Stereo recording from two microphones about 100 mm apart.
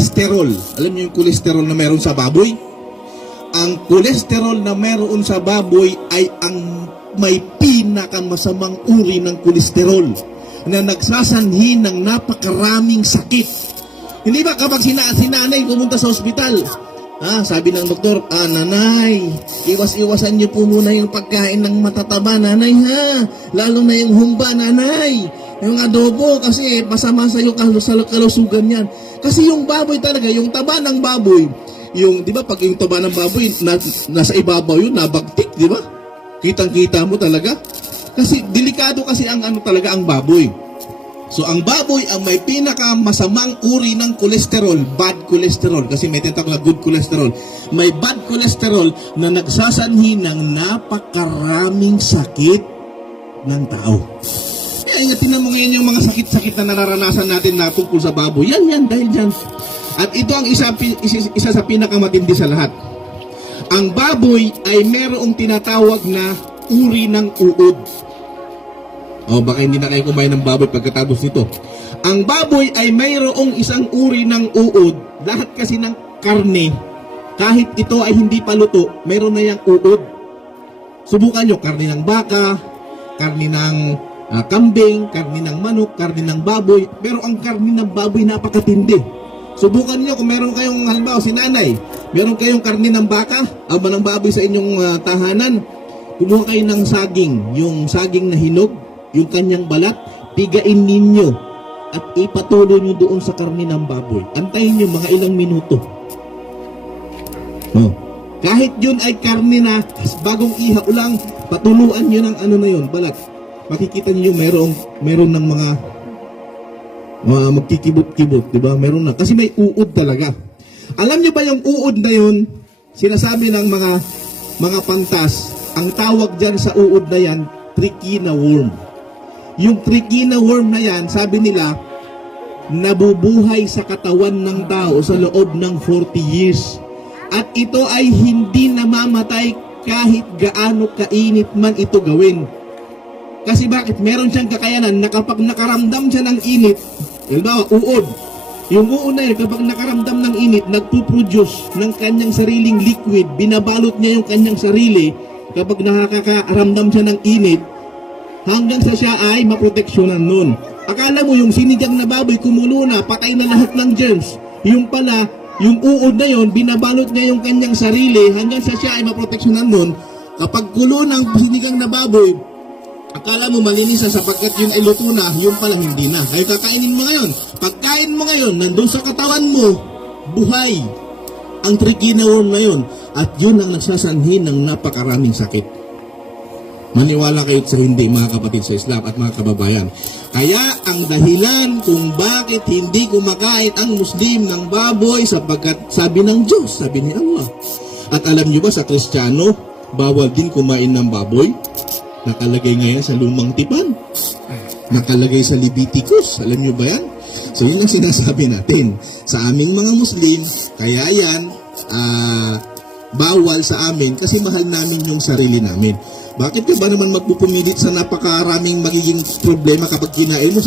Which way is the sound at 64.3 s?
60° left (ahead or behind).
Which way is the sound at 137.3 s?
65° left (ahead or behind).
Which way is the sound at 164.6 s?
75° left (ahead or behind).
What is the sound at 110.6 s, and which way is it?
A man's voice, 55° left (ahead or behind).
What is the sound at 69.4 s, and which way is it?
Speech, 80° left.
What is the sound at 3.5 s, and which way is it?
Music, 35° left (ahead or behind).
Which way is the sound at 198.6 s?
60° left (ahead or behind).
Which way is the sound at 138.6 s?
70° left (ahead or behind).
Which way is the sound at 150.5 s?
70° left (ahead or behind).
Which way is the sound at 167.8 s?
75° left (ahead or behind).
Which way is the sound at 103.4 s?
55° left (ahead or behind).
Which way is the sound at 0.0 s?
35° left (ahead or behind).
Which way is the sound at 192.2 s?
55° left (ahead or behind).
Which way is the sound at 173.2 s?
55° left (ahead or behind).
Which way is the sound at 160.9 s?
65° left (ahead or behind).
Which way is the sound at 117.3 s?
50° left (ahead or behind).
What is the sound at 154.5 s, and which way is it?
Music, 70° left (ahead or behind).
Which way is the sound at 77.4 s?
65° left (ahead or behind).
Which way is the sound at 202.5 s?
70° left (ahead or behind).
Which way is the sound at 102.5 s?
45° left (ahead or behind).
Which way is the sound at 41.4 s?
50° left (ahead or behind).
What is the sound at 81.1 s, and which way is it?
Music, 60° left (ahead or behind).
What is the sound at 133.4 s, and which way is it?
Music, 55° left (ahead or behind).